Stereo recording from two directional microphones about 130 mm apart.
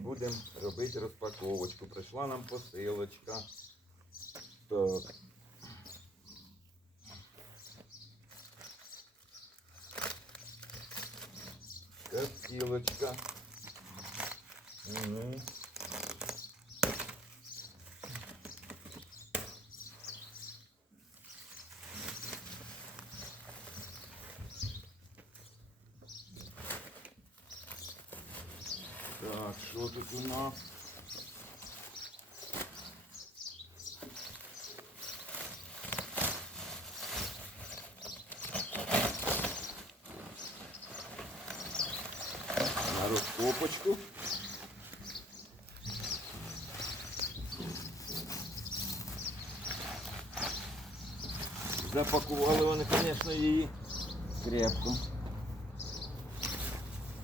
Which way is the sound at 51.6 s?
20° right (ahead or behind).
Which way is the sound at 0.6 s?
20° left (ahead or behind).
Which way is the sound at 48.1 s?
25° left (ahead or behind).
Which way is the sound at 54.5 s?
15° left (ahead or behind).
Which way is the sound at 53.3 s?
35° right (ahead or behind).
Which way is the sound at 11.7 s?
90° left.